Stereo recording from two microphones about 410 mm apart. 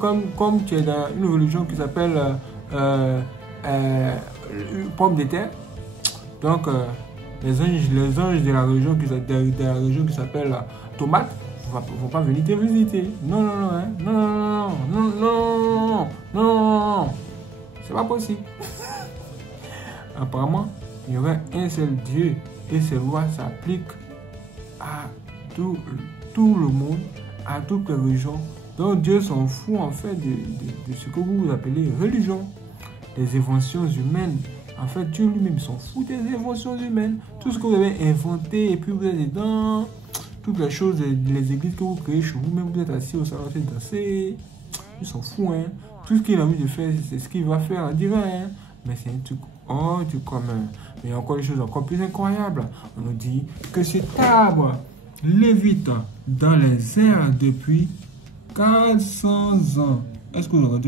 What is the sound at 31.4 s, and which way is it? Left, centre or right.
Speech, centre.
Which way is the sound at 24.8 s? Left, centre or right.
Centre.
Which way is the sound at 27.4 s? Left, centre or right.
Centre.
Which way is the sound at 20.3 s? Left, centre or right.
Centre.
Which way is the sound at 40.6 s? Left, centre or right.
Centre.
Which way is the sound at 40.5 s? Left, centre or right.
Centre.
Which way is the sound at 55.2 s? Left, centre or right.
Centre.